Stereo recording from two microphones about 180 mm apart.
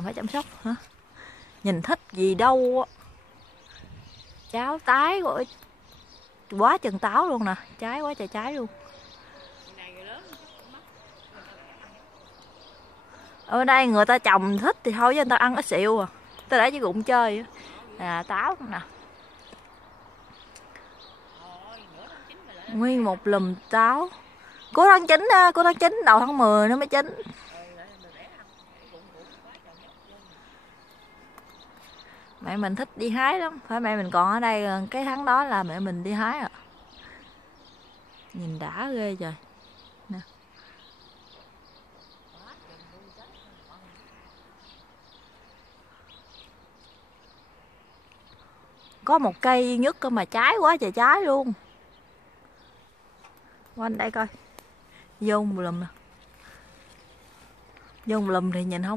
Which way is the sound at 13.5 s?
5° right (ahead or behind).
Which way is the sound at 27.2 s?
80° right.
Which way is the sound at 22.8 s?
15° right (ahead or behind).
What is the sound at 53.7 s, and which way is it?
Speech, 20° right (ahead or behind).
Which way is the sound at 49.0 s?
15° right (ahead or behind).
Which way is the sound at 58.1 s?
10° right (ahead or behind).